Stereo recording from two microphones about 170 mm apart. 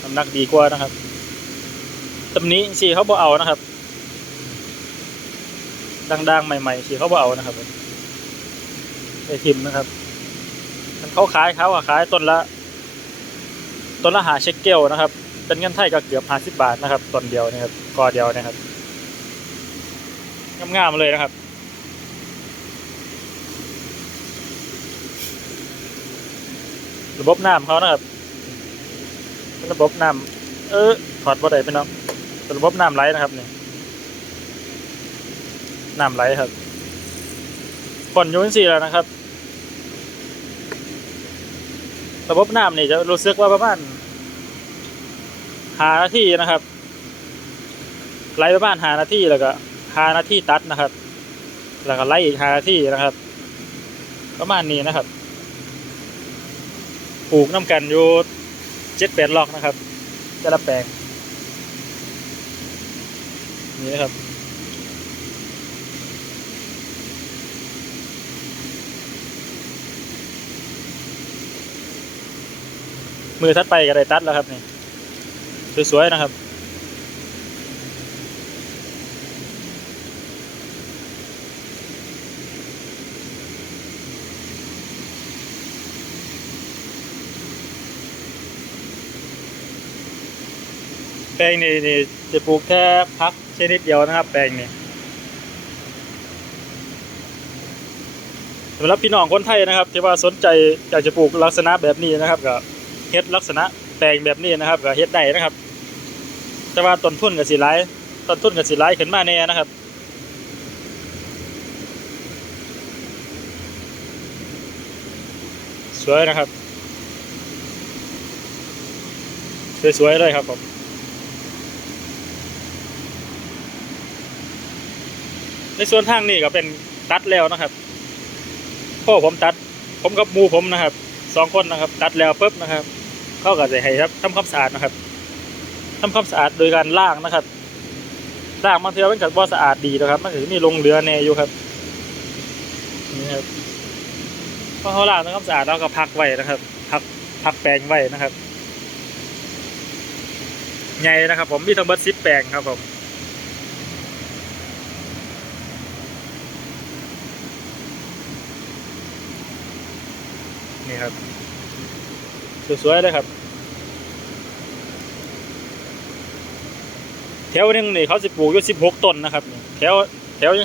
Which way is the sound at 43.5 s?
10° left (ahead or behind).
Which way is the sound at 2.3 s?
5° left (ahead or behind).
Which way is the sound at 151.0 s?
10° left (ahead or behind).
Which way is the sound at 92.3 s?
25° left (ahead or behind).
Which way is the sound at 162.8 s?
20° left (ahead or behind).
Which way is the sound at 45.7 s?
Centre (ahead or behind).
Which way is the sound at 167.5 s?
15° left (ahead or behind).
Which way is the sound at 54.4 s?
5° right (ahead or behind).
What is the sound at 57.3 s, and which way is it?
Speech, centre (ahead or behind).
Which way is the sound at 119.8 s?
Centre (ahead or behind).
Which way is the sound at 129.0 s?
10° left (ahead or behind).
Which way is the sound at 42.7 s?
Centre (ahead or behind).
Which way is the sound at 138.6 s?
Centre (ahead or behind).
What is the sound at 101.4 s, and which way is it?
Speech, 10° left (ahead or behind).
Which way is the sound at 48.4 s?
5° left (ahead or behind).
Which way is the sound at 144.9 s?
Centre (ahead or behind).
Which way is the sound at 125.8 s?
5° left (ahead or behind).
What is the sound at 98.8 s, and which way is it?
Speech, 10° left (ahead or behind).